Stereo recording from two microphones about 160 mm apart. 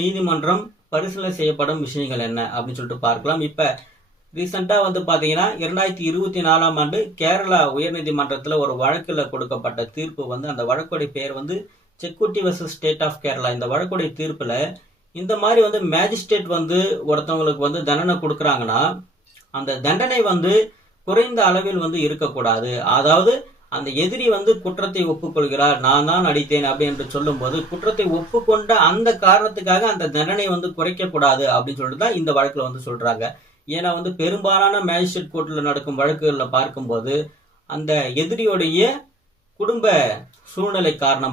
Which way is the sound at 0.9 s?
15° left (ahead or behind).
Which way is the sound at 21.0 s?
15° left (ahead or behind).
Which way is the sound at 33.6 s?
15° left (ahead or behind).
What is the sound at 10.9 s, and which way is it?
Speech, 15° left (ahead or behind).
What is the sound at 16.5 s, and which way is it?
Speech, 15° left (ahead or behind).